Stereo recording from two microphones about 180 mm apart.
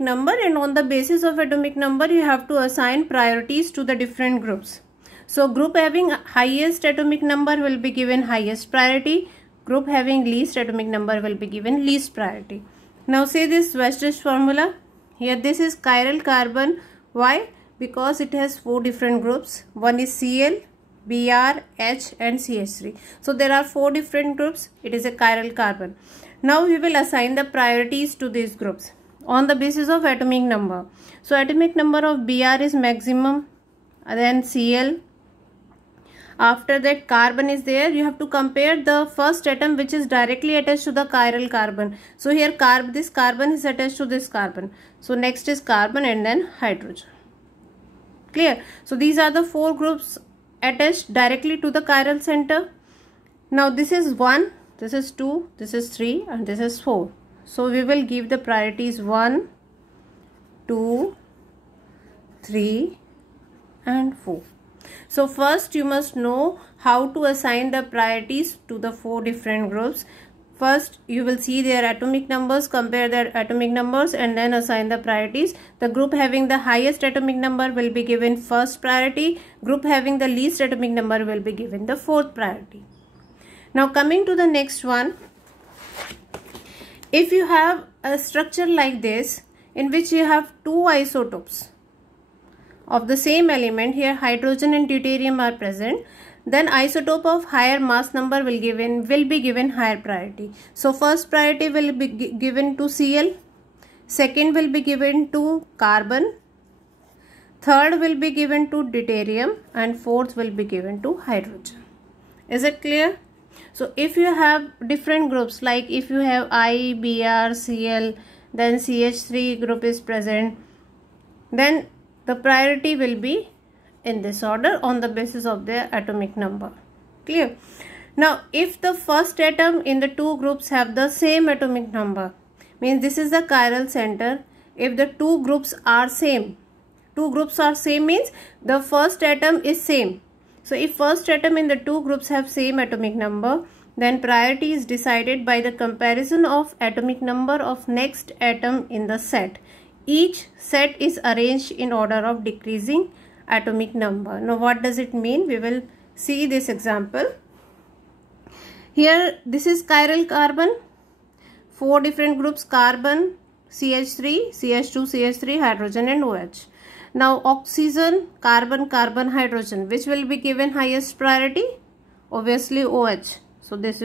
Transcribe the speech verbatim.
number, and on the basis of atomic number you have to assign priorities to the different groups. So group having highest atomic number will be given highest priority. Group having least atomic number will be given least priority. Now say this Wester's formula. Here this is chiral carbon. Why? Because it has four different groups. One is C L, B R, H and C H three. So there are four different groups. It is a chiral carbon. Now we will assign the priorities to these groups on the basis of atomic number. So atomic number of B R is maximum, then C L. After that carbon is there. You have to compare the first atom which is directly attached to the chiral carbon. So here carb this carbon is attached to this carbon. So next is carbon and then hydrogen. Clear? So these are the four groups attached directly to the chiral center. Now this is one, this is two, this is three and this is four. So we will give the priorities one, two, three and four. So first you must know how to assign the priorities to the four different groups. First you will see their atomic numbers, compare their atomic numbers and then assign the priorities. The group having the highest atomic number will be given first priority. Group having the least atomic number will be given the fourth priority. Now coming to the next one. If you have a structure like this in which you have two isotopes of the same element, here hydrogen and deuterium are present, then isotope of higher mass number will given will be given higher priority. So first priority will be given to C L, second will be given to carbon, third will be given to deuterium and fourth will be given to hydrogen. Is it clear? So if you have different groups, like if you have I, B R, C L, then C H three group is present, then the priority will be in this order on the basis of their atomic number. Clear? Now if the first atom in the two groups have the same atomic number, means this is the chiral center. If the two groups are same, two groups are same means the first atom is same. So if first atom in the two groups have same atomic number, then priority is decided by the comparison of atomic number of next atom in the set. Each set is arranged in order of decreasing atomic number. Now what does it mean? We will see this example. Here this is chiral carbon. Four different groups: carbon, C H three, C H two, C H three, hydrogen and OH. Now oxygen, carbon, carbon, hydrogen. Which will be given highest priority? Obviously OH. So this is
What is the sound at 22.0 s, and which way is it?
A woman's voice, 15° right (ahead or behind).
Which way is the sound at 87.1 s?
5° right (ahead or behind).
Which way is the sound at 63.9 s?
10° right (ahead or behind).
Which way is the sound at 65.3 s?
5° right (ahead or behind).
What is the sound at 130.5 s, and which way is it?
A woman's voice, 5° right (ahead or behind).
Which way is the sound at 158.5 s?
15° right (ahead or behind).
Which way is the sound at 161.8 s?
20° right (ahead or behind).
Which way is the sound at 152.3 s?
10° right (ahead or behind).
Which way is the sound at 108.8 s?
15° right (ahead or behind).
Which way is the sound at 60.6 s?
15° right (ahead or behind).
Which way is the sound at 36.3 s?
10° right (ahead or behind).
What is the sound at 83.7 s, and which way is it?
Speech, 5° right (ahead or behind).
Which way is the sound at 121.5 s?
5° right (ahead or behind).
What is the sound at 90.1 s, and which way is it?
A woman's voice, 10° right (ahead or behind).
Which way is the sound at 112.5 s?
Centre (ahead or behind).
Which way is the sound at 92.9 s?
10° right (ahead or behind).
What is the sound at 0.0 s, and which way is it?
A woman's voice, 10° right (ahead or behind).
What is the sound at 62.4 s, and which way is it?
A woman's voice, 15° right (ahead or behind).